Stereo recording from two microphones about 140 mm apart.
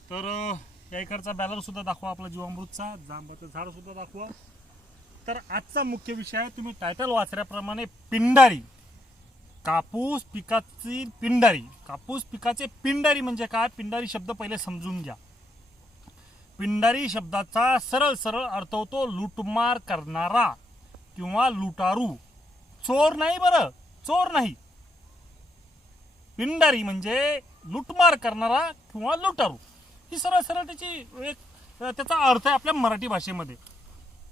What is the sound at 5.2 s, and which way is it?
Speech, 80° right.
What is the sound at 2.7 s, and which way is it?
Speech, 85° right.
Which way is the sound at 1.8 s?
5° right (ahead or behind).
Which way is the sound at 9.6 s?
10° right (ahead or behind).